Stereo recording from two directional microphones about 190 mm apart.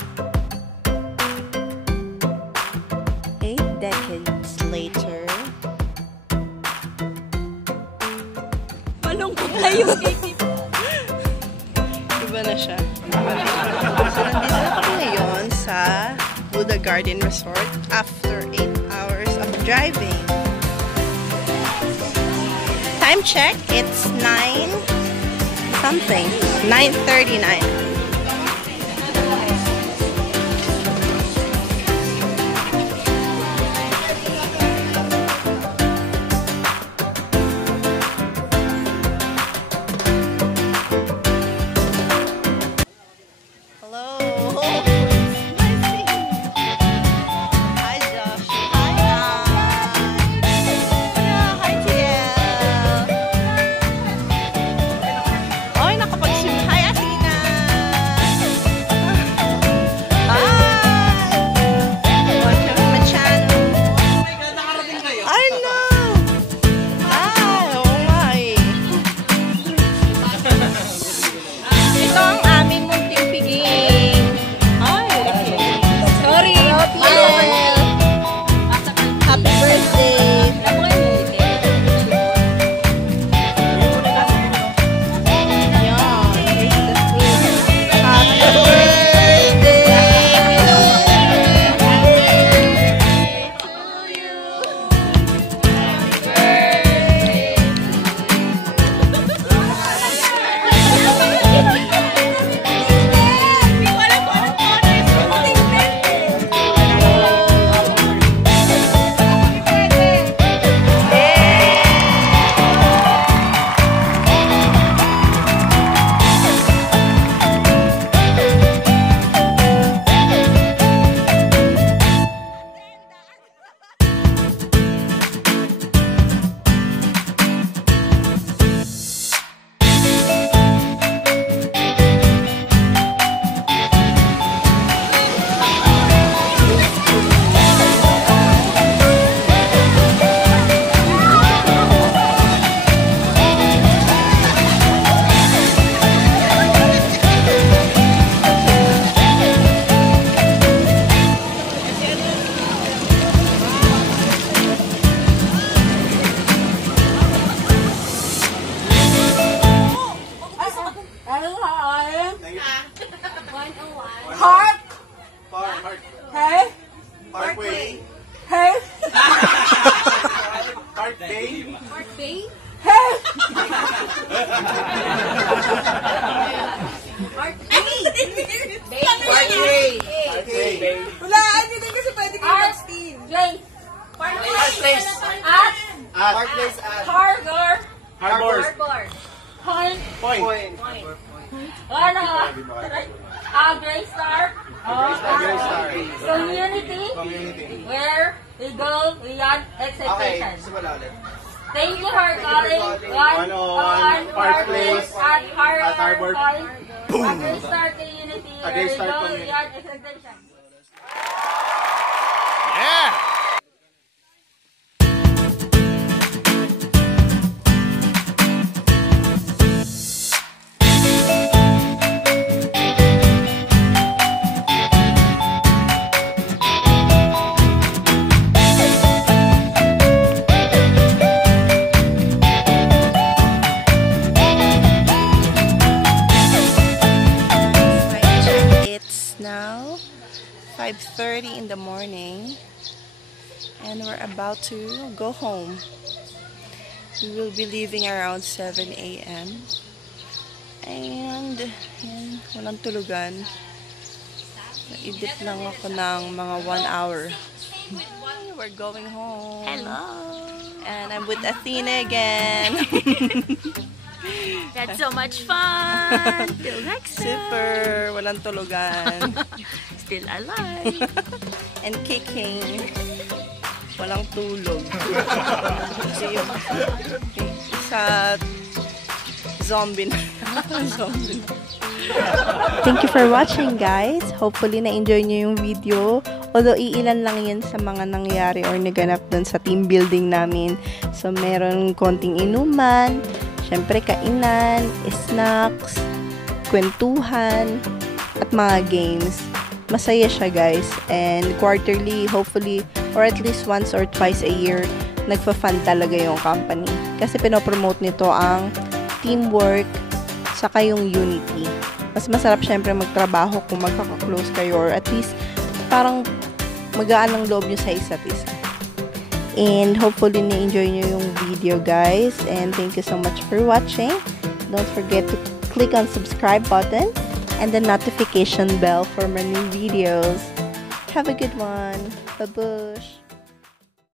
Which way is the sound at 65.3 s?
15° right (ahead or behind).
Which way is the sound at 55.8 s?
5° right (ahead or behind).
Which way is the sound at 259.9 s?
10° left (ahead or behind).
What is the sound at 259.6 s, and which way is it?
Speech, centre (ahead or behind).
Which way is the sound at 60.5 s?
15° right (ahead or behind).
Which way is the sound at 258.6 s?
15° left (ahead or behind).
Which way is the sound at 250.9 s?
5° left (ahead or behind).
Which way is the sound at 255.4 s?
10° left (ahead or behind).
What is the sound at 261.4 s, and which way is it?
Speech, 5° left (ahead or behind).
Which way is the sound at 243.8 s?
5° left (ahead or behind).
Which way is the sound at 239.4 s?
5° left (ahead or behind).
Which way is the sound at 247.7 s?
5° left (ahead or behind).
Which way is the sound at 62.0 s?
Centre (ahead or behind).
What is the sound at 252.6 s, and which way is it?
Speech, 20° left (ahead or behind).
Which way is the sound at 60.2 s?
Centre (ahead or behind).